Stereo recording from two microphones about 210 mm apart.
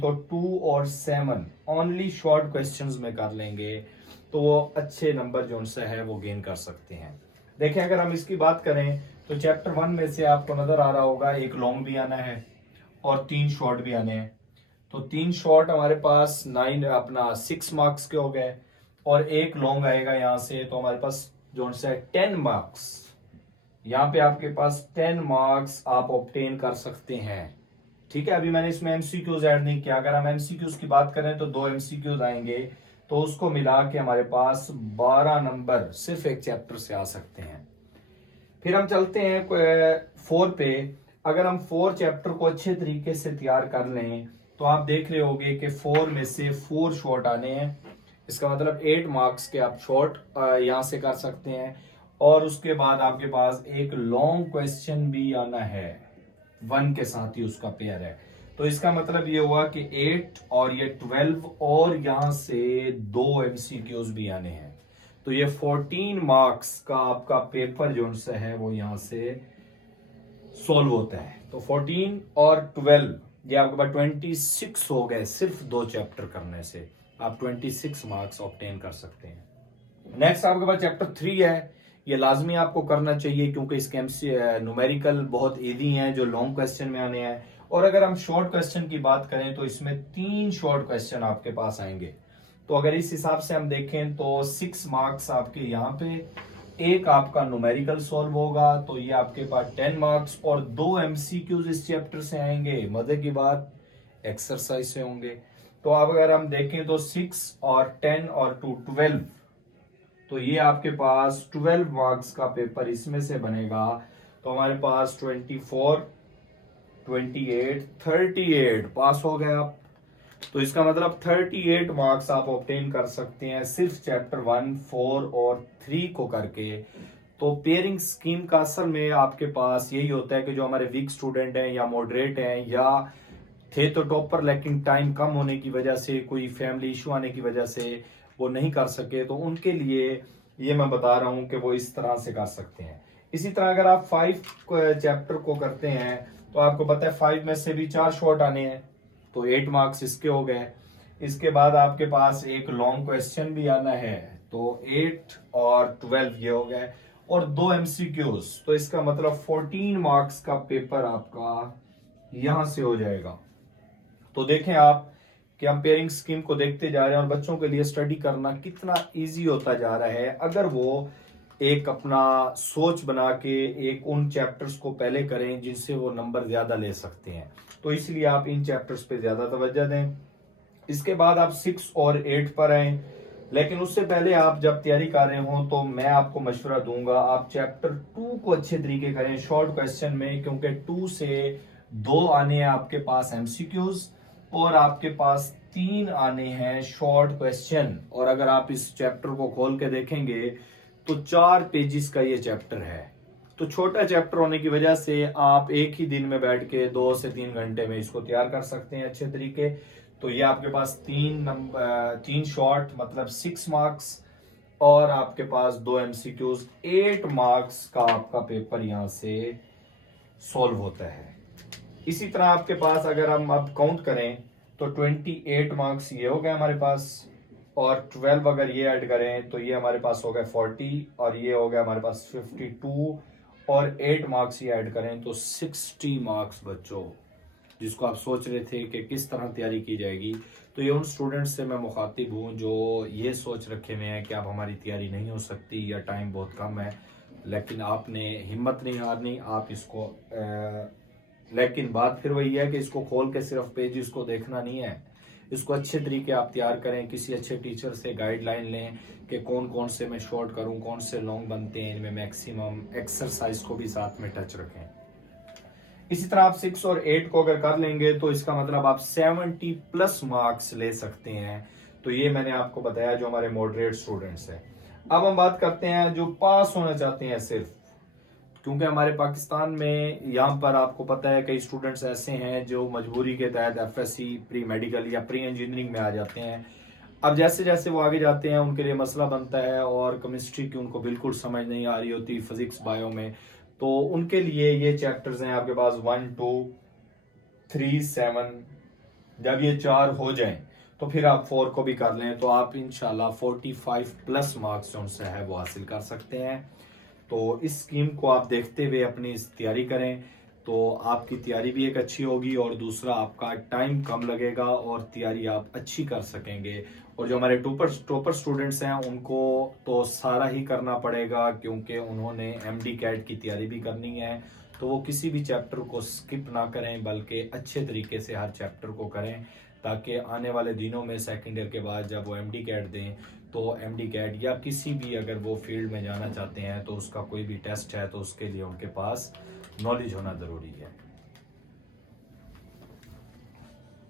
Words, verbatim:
तो टू और seven only short questions में कर लेंगे तो वो अच्छे नंबर जो उनसे है वो गेन कर सकते हैं। देखें अगर हम इसकी बात करें तो चैप्टर वन में से आपको नजर आ रहा होगा एक लॉन्ग भी आना है और तीन शॉर्ट भी आने हैं। तो तीन शॉर्ट हमारे पास नाइन अपना सिक्स मार्क्स के हो गए और एक लॉन्ग आएगा यहाँ से, तो हमारे पास जो है टेन मार्क्स। यहाँ पे आपके पास टेन मार्क्स आप ऑब्टेन कर सकते हैं। ठीक है, अभी मैंने इसमें एमसीक्यूज ऐड नहीं किया। अगर हम एमसीक्यूज की बात करें तो दो एमसीक्यूज आएंगे, तो उसको मिला के हमारे पास बारह नंबर सिर्फ एक चैप्टर से आ सकते हैं। फिर हम चलते हैं फोर पे। अगर हम फोर चैप्टर को अच्छे तरीके से तैयार कर लें तो आप देख रहे होंगे कि फोर में से फोर शॉर्ट आने हैं। इसका मतलब एट मार्क्स के आप शॉर्ट यहां से कर सकते हैं और उसके बाद आपके पास एक लॉन्ग क्वेश्चन भी आना है, वन के साथ ही उसका पेयर है। तो इसका मतलब ये हुआ कि एट और ये ट्वेल्व और यहां से दो एमसीक्यूज भी आने हैं। तो ये फोर्टीन मार्क्स का आपका पेपर जो है वो यहां से सोल्व होता है। तो फोर्टीन और ट्वेल्व ये आपके पास ट्वेंटी सिक्स हो गए सिर्फ दो चैप्टर करने से। आप ट्वेंटी सिक्स मार्क्स ऑब्टेन कर सकते हैं। नेक्स्ट आपके पास चैप्टर थ्री है, ये लाजमी आपको करना चाहिए क्योंकि इसके न्यूमेरिकल बहुत इजी हैं जो लॉन्ग क्वेश्चन में आने हैं। और अगर हम शॉर्ट क्वेश्चन की बात करें तो इसमें तीन शॉर्ट क्वेश्चन आपके पास आएंगे। तो अगर इस हिसाब से हम देखें तो सिक्स मार्क्स आपके यहाँ पे, एक आपका न्यूमेरिकल सॉल्व होगा तो ये आपके पास टेन मार्क्स और दो एमसीक्यूज इस चैप्टर से आएंगे। मजे की बात एक्सरसाइज से होंगे। तो अब अगर हम देखें तो सिक्स और टेन और टू ट्वेल्व, तो ये आपके पास ट्वेल्व मार्क्स का पेपर इसमें से बनेगा। तो हमारे पास twenty four, twenty eight, thirty eight pass हो गए आप। तो इसका मतलब थर्टी एट मार्क्स आप ऑब्टेन कर सकते हैं सिर्फ चैप्टर वन, फोर और थ्री को करके। तो पेयरिंग स्कीम का असल में आपके पास यही होता है कि जो हमारे वीक स्टूडेंट हैं या मॉडरेट हैं या थे तो टॉपर लेकिन टाइम कम होने की वजह से, कोई फैमिली इशू आने की वजह से वो नहीं कर सके, तो उनके लिए ये मैं बता रहा हूं कि वो इस तरह से कर सकते हैं। इसी तरह अगर आप फाइव चैप्टर को करते हैं तो आपको पता है फाइव में से भी चार शॉर्ट आने हैं, तो एट मार्क्स इसके हो गए। इसके बाद आपके पास एक लॉन्ग क्वेश्चन भी आना है, तो एट और ट्वेल्व ये हो गए और दो एमसीक्यूज। तो इसका मतलब फोर्टीन मार्क्स का पेपर आपका यहां से हो जाएगा। तो देखें आप कि हम पेयरिंग स्कीम को देखते जा रहे हैं और बच्चों के लिए स्टडी करना कितना इजी होता जा रहा है अगर वो एक अपना सोच बना के एक उन चैप्टर्स को पहले करें जिनसे वो नंबर ज्यादा ले सकते हैं। तो इसलिए आप इन चैप्टर्स पे ज्यादा तवज्जो दें। इसके बाद आप सिक्स और एट पर आए। लेकिन उससे पहले आप जब तैयारी कर रहे हो तो मैं आपको मशवरा दूंगा आप चैप्टर टू को अच्छे तरीके करें शॉर्ट क्वेश्चन में, क्योंकि टू से दो आने हैं आपके पास एमसीक्यूज और आपके पास तीन आने हैं शॉर्ट क्वेश्चन। और अगर आप इस चैप्टर को खोल के देखेंगे तो चार पेजेस का ये चैप्टर है। तो छोटा चैप्टर होने की वजह से आप एक ही दिन में बैठ के दो से तीन घंटे में इसको तैयार कर सकते हैं अच्छे तरीके। तो ये आपके पास तीन नंबर तीन शॉर्ट मतलब सिक्स मार्क्स और आपके पास दो एमसीक्यूज एट मार्क्स का आपका पेपर यहां से सॉल्व होता है। इसी तरह आपके पास अगर हम अब काउंट करें तो अट्ठाईस मार्क्स ये हो गए हमारे पास और बारह अगर ये ऐड करें तो ये हमारे पास हो गए चालीस और ये हो गया हमारे पास बावन और आठ मार्क्स ये ऐड करें तो साठ मार्क्स बच्चों, जिसको आप सोच रहे थे कि किस तरह तैयारी की जाएगी। तो ये उन स्टूडेंट्स से मैं मुखातिब हूँ जो ये सोच रखे हुए हैं कि अब हमारी तैयारी नहीं हो सकती या टाइम बहुत कम है, लेकिन आपने हिम्मत नहीं हारनी, आप इसको आ, लेकिन बात फिर वही है कि इसको खोल के सिर्फ पेजेस को देखना नहीं है, इसको अच्छे तरीके आप तैयार करें, किसी अच्छे टीचर से गाइडलाइन लें कि कौन कौन से मैं शॉर्ट करूं, कौन से लॉन्ग बनते हैं, इनमें मैक्सिमम एक्सरसाइज को भी साथ में टच रखें। इसी तरह आप सिक्स और एट को अगर कर लेंगे तो इसका मतलब आप सेवेंटी प्लस मार्क्स ले सकते हैं। तो ये मैंने आपको बताया जो हमारे मॉडरेट स्टूडेंट्स हैं। अब हम बात करते हैं जो पास होना चाहते हैं सिर्फ, क्योंकि हमारे पाकिस्तान में यहाँ पर आपको पता है कई स्टूडेंट्स ऐसे हैं जो मजबूरी के तहत एफएससी प्री मेडिकल या प्री इंजीनियरिंग में आ जाते हैं। अब जैसे जैसे वो आगे जाते हैं उनके लिए मसला बनता है और केमिस्ट्री की उनको बिल्कुल समझ नहीं आ रही होती, फिजिक्स बायो में, तो उनके लिए ये चैप्टर्स हैं आपके पास वन टू थ्री सेवन। जब ये चार हो जाएं तो फिर आप फोर को भी कर लें तो आप इंशाल्लाह फोर्टी फाइव प्लस मार्क्स उनसे है वो हासिल कर सकते हैं। तो इस स्कीम को आप देखते हुए अपनी तैयारी करें तो आपकी तैयारी भी एक अच्छी होगी और दूसरा आपका टाइम कम लगेगा और तैयारी आप अच्छी कर सकेंगे। और जो हमारे टॉपर टॉपर स्टूडेंट्स हैं उनको तो सारा ही करना पड़ेगा, क्योंकि उन्होंने एमडी कैट की तैयारी भी करनी है। तो वो किसी भी चैप्टर को स्किप ना करें बल्कि अच्छे तरीके से हर चैप्टर को करें, ताकि आने वाले दिनों में सेकेंड ईयर के बाद जब वो एमडी कैट दें तो एमडी कैट या किसी भी अगर वो फील्ड में जाना चाहते हैं तो उसका कोई भी टेस्ट है तो उसके लिए उनके पास नॉलेज होना जरूरी है।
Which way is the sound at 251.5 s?
10° left (ahead or behind).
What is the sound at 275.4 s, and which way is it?
Speech, 10° left (ahead or behind).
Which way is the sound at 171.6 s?
15° left (ahead or behind).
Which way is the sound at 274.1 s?
15° left (ahead or behind).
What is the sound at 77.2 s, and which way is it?
Speech, 10° left (ahead or behind).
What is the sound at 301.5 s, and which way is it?
Speech, 15° left (ahead or behind).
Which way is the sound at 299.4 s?
10° left (ahead or behind).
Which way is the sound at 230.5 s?
15° left (ahead or behind).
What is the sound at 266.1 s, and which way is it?
Speech, 15° left (ahead or behind).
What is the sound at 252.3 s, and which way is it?
Speech, 10° left (ahead or behind).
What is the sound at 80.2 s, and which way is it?
Speech, 10° left (ahead or behind).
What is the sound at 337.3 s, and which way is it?
Speech, 15° left (ahead or behind).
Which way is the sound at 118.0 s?
10° left (ahead or behind).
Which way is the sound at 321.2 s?
10° left (ahead or behind).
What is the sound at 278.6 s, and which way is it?
Speech, 10° left (ahead or behind).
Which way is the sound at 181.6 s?
10° left (ahead or behind).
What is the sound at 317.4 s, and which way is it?
Speech, 10° left (ahead or behind).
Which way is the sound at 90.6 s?
25° left (ahead or behind).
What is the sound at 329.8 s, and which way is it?
Speech, 10° left (ahead or behind).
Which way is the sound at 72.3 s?
15° left (ahead or behind).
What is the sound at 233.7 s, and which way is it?
Speech, 15° left (ahead or behind).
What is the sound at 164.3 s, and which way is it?
Speech, 15° left (ahead or behind).